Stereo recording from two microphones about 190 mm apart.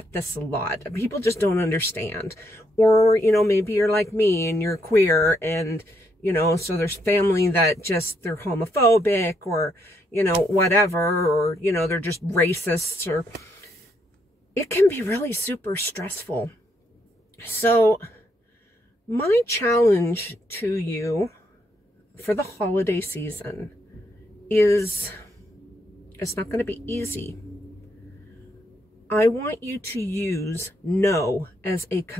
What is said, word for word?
this a lot. People just don't understand. Or, you know, maybe you're like me and you're queer and, you know, so there's family that just, they're homophobic or, you know, whatever, or, you know, they're just racists, or it can be really super stressful. So my challenge to you for the holiday season is, it's not going to be easy. I want you to use no as a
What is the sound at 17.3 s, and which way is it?
Speech, 10° left (ahead or behind).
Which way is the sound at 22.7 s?
15° left (ahead or behind).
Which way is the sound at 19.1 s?
15° left (ahead or behind).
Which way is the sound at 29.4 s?
15° left (ahead or behind).